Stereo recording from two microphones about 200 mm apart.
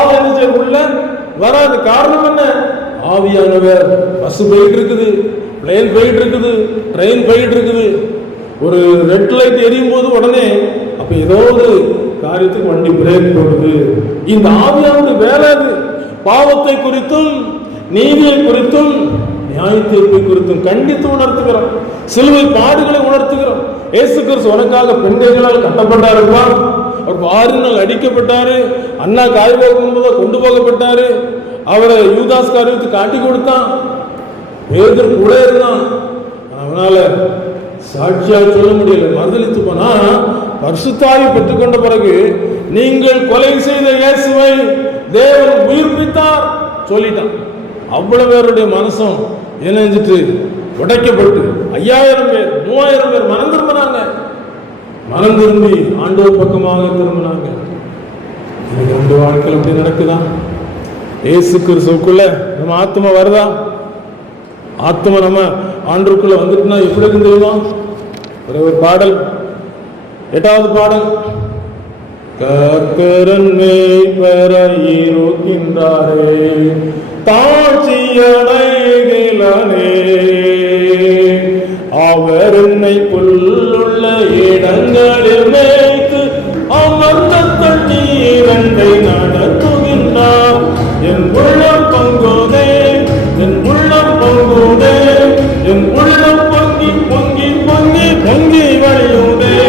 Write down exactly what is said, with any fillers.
உள்ள வராது. காரணம் என்ன? ஆவியானவர். பஸ் போயிட்டு இருக்குது, பிளேன் போயிட்டு இருக்குது, ட்ரெயின் போயிட்டு இருக்குது, ஒரு ரெட் லைட் எரியும் போது உடனே அப்ப ஏதோ ஒரு காரியத்துக்கு வண்டி பிரேக் போடுது. இந்த ஆவியானது வேலை. அது பாவத்தை குறித்தும் நீதியை குறித்தும் நியாய தீர்ப்பை குறித்தும் கண்டித்து உணர்த்துகிறோம். சிலுவை பாடுகளை உணர்த்துகிறோம். இயேசு கிறிஸ்து உனக்காக பெண்கைகளால் கட்டப்பட்டாருப்பா, அவர் ஆறு நாள் அடிக்கப்பட்டாரு, அண்ணா காய்வோகும் போது கொண்டு போகப்பட்டாரு, அவரை யூதாஸ் காரியத்தை காட்டி கொடுத்தான், பேதுரு கூட இருந்தான். அவனால சாட்சியாக சொல்ல முடியல, மறுதலித்து போனா. பரிசுத்தாவி பெற்றுக்கொண்ட பிறகு நீங்கள் கொலை செய்த இயேசுவை தேவன் உயிர்ப்பித்தார் சொல்லிட்டான். அவ்வளவு பேருடைய மனசும் இணைஞ்சிட்டு உடைக்கப்பட்டு ஐயாயிரம் பேர் மூவாயிரம் பேர் மனம் திரும்பினாங்க. மனம் திரும்பி ஆண்டவர் பக்கமாக திரும்பினாங்க. ரெண்டு வாழ்க்கையில் அப்படி நடக்குதான்? இயேசு கிறிஸ்துவுக்குள்ள நம்ம ஆத்மா வருதா? ஆத்மா நம்ம ஆண்டவருக்குள்ள வந்துட்டுனா எப்படி இருக்கு தெரியுமா? ஒரு பாடல், எட்டாவது பாடல், கர்த்தரன் மேய்ப்பராய் இருக்கின்றாரே தாழ்ச்சியடைகிலனே, அவர் என்னை புல்லுள்ள இடங்களில் மேய்த்து அமர்ந்த தண்ணீரண்டை நடத்துகின்றார். என் உள்ளம் பொங்குதே, என் உள்ளம் பொங்குதே, என் உள்ளம் பொங்கி பொங்கி பொங்கி பொங்கி வழியுதே.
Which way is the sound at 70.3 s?
35° left (ahead or behind).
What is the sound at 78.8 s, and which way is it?
A man's voice, 30° left (ahead or behind).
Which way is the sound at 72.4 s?
30° left (ahead or behind).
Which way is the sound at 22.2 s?
35° left (ahead or behind).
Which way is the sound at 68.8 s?
30° left (ahead or behind).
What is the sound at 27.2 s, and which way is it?
A man's voice, 30° left (ahead or behind).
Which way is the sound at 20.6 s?
30° left (ahead or behind).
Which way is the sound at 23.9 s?
30° left (ahead or behind).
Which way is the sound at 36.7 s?
35° left (ahead or behind).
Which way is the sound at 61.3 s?
30° left (ahead or behind).